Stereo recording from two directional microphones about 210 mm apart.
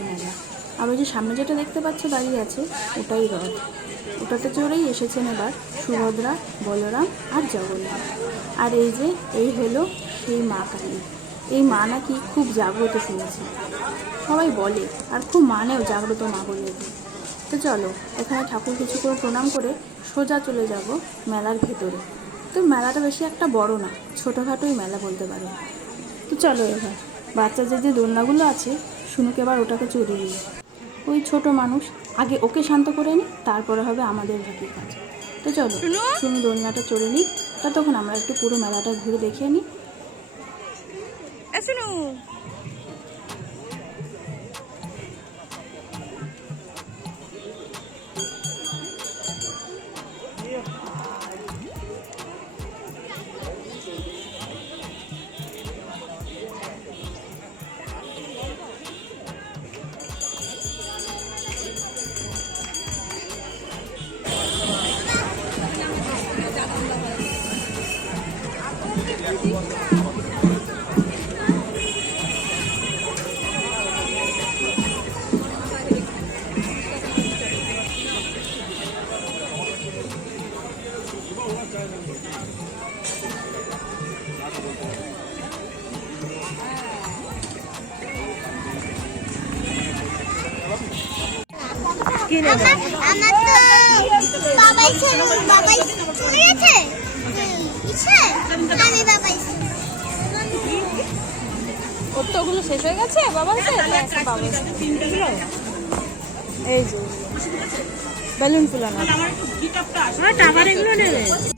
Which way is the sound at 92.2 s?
45° left (ahead or behind).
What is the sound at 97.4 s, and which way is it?
Children playing, 55° left (ahead or behind).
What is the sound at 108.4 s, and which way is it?
Speech, 15° left (ahead or behind).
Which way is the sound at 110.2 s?
65° left (ahead or behind).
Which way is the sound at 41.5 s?
10° left (ahead or behind).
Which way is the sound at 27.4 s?
30° right (ahead or behind).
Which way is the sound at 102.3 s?
20° left (ahead or behind).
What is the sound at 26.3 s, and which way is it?
A woman's voice, 40° right (ahead or behind).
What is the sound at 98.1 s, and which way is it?
A child's voice, 50° left (ahead or behind).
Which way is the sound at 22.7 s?
20° right (ahead or behind).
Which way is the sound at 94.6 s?
25° left (ahead or behind).